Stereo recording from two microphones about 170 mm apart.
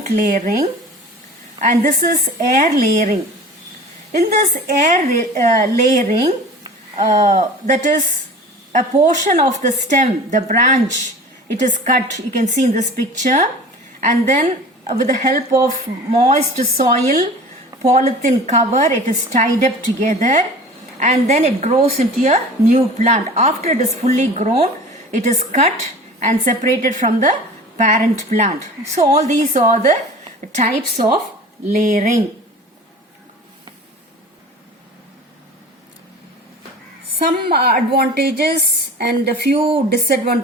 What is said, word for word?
layering, and this is air layering. In this air uh, layering, uh, that is a portion of the stem, the branch, it is cut, you can see in this picture, and then with the help of moist soil, polythene cover, it is tied up together, and then it grows into a new plant. After it is fully grown, it is cut and separated from the parent plant. So all these are the types of layering. Some advantages and a few disadvantages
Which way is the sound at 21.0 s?
40° right (ahead or behind).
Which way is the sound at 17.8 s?
40° right (ahead or behind).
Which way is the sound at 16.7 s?
55° right (ahead or behind).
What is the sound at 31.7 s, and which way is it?
A woman's voice, 50° right (ahead or behind).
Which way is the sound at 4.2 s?
40° right (ahead or behind).